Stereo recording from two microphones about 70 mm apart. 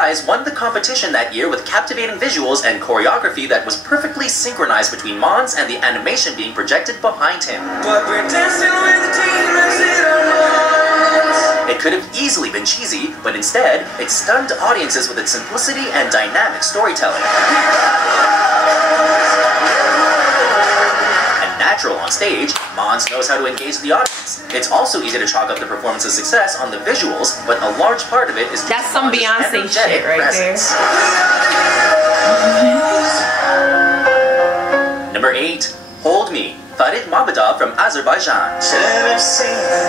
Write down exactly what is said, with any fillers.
won the competition that year with captivating visuals and choreography that was perfectly synchronized between Mons and the animation being projected behind him. But we're dancing with the demons in our minds. It could have easily been cheesy, but instead, it stunned audiences with its simplicity and dynamic storytelling. And natural on stage, Mons knows how to engage the audience. It's also easy to chalk up the performance's success on the visuals, but a large part of it is that's some Beyonce shit right presence. There. Number eight, Hold Me, Farid Mabada from Azerbaijan.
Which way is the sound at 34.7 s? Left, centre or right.
Centre.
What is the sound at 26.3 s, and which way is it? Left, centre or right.
A woman's voice, centre.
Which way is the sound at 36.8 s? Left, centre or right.
Centre.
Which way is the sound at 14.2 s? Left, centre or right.
Centre.